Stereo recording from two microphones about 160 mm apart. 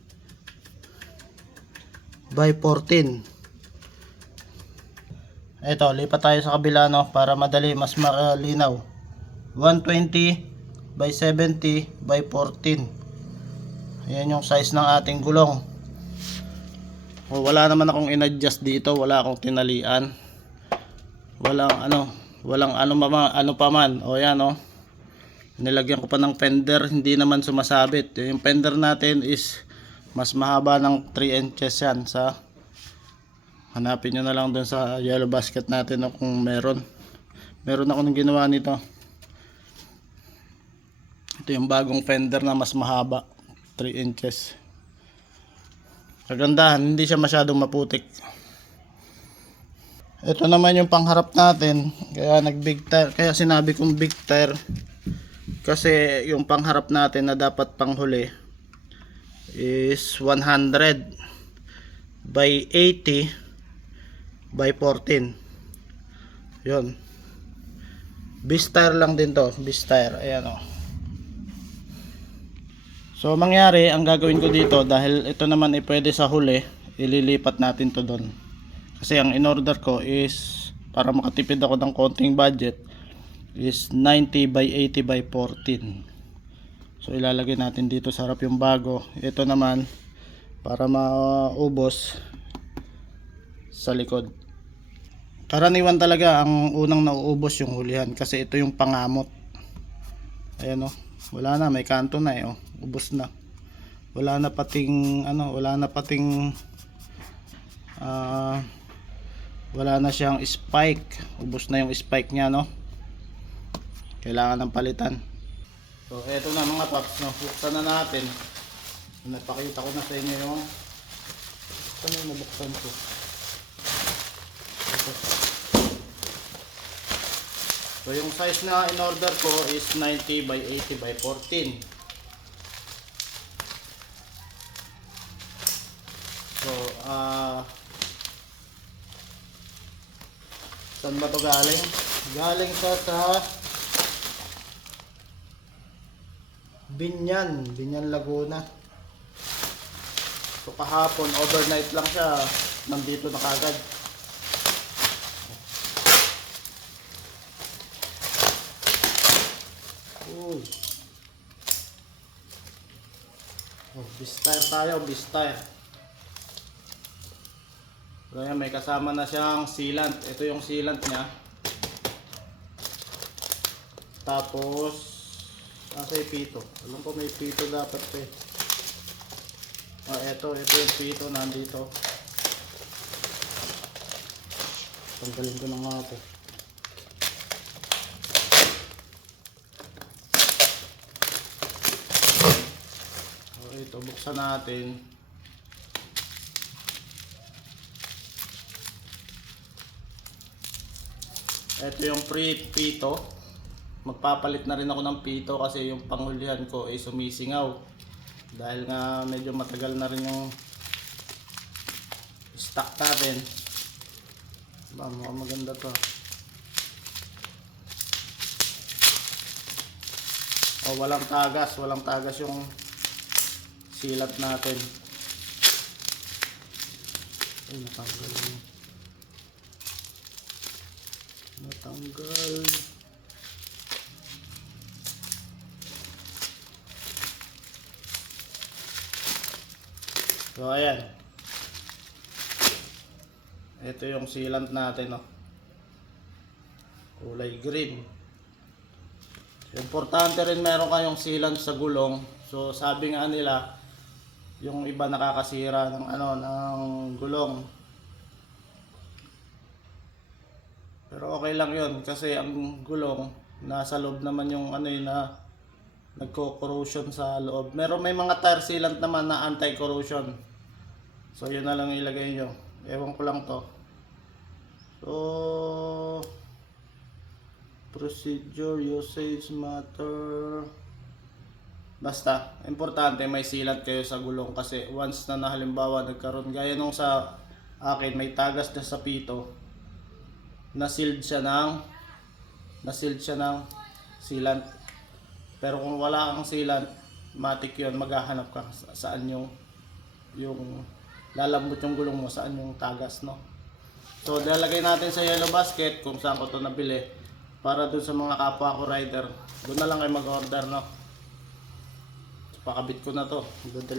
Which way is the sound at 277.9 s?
25° left (ahead or behind).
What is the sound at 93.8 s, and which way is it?
A man's voice, 10° left (ahead or behind).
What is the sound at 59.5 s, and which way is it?
A man's voice, 10° left (ahead or behind).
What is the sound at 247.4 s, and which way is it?
Speech, 25° left (ahead or behind).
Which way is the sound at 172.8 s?
25° left (ahead or behind).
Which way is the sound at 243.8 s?
30° left (ahead or behind).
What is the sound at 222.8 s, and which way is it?
Crumpling, 15° left (ahead or behind).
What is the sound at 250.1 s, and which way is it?
Speech, 25° left (ahead or behind).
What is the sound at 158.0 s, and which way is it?
Crumpling, 15° left (ahead or behind).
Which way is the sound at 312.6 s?
30° left (ahead or behind).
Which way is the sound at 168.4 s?
30° left (ahead or behind).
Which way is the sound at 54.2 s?
15° left (ahead or behind).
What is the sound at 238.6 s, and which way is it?
Crumpling, 10° left (ahead or behind).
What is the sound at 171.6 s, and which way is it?
Typewriter, 25° left (ahead or behind).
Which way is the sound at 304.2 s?
25° left (ahead or behind).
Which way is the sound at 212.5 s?
30° left (ahead or behind).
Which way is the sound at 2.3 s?
20° left (ahead or behind).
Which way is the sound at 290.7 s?
30° left (ahead or behind).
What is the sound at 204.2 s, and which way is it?
Speech, 25° left (ahead or behind).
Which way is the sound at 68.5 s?
25° left (ahead or behind).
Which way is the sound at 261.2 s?
25° left (ahead or behind).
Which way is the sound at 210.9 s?
15° left (ahead or behind).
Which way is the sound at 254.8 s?
30° left (ahead or behind).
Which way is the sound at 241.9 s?
10° left (ahead or behind).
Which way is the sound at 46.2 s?
20° left (ahead or behind).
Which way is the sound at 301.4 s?
30° left (ahead or behind).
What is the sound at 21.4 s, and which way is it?
Speech, 15° left (ahead or behind).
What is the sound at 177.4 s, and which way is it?
Speech, 30° left (ahead or behind).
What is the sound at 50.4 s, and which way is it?
Speech, 25° left (ahead or behind).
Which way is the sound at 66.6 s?
20° left (ahead or behind).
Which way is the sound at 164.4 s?
30° left (ahead or behind).